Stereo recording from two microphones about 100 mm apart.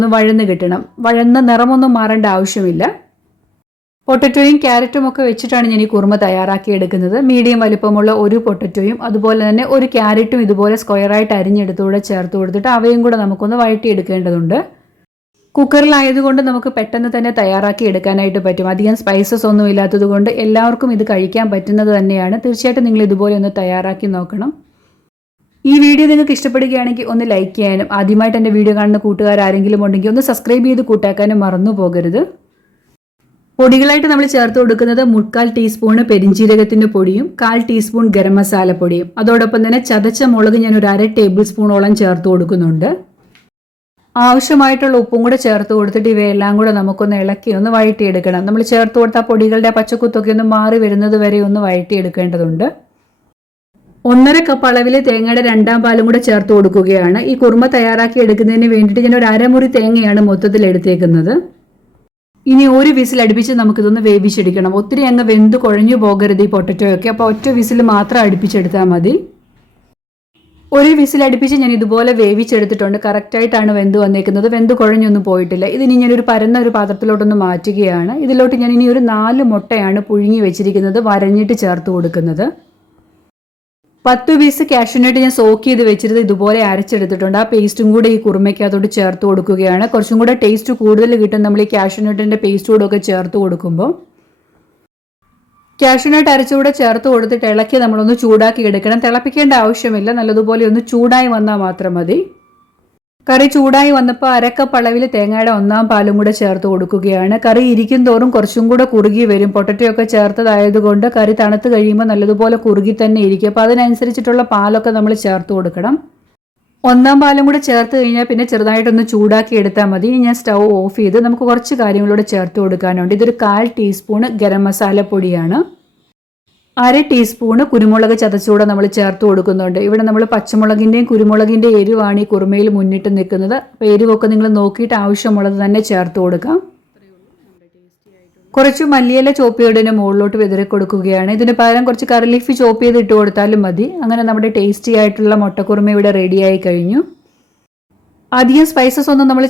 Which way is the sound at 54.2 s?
30° left (ahead or behind).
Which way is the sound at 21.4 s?
35° left (ahead or behind).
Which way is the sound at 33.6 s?
35° left (ahead or behind).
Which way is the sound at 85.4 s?
40° left (ahead or behind).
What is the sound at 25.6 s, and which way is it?
Speech, 30° left (ahead or behind).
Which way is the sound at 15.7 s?
35° left (ahead or behind).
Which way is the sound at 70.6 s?
35° left (ahead or behind).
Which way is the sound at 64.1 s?
45° left (ahead or behind).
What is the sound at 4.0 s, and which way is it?
Speech, 35° left (ahead or behind).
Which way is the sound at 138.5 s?
35° left (ahead or behind).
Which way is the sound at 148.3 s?
35° left (ahead or behind).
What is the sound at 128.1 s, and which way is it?
Speech, 30° left (ahead or behind).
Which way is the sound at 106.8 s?
35° left (ahead or behind).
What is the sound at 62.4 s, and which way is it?
Speech, 30° left (ahead or behind).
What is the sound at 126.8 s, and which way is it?
Speech, 35° left (ahead or behind).